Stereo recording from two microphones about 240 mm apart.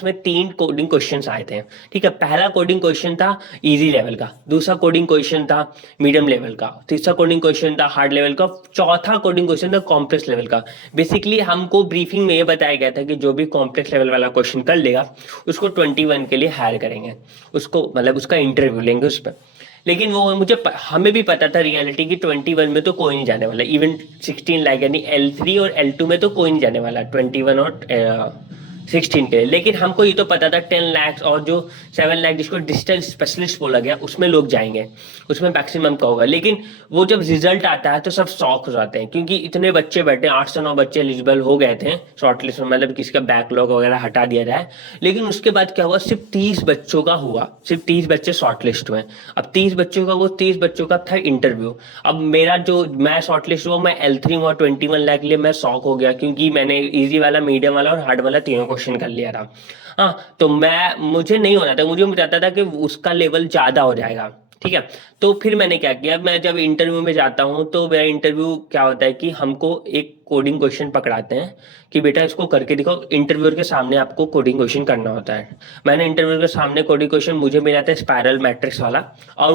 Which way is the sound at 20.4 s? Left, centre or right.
Right.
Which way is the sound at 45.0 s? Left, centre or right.
Right.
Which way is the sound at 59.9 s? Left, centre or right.
Right.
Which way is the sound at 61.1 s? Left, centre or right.
Right.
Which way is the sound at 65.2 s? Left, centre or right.
Right.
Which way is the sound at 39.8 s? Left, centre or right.
Right.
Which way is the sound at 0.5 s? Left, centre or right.
Right.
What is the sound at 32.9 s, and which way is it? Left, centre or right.
Speech, right.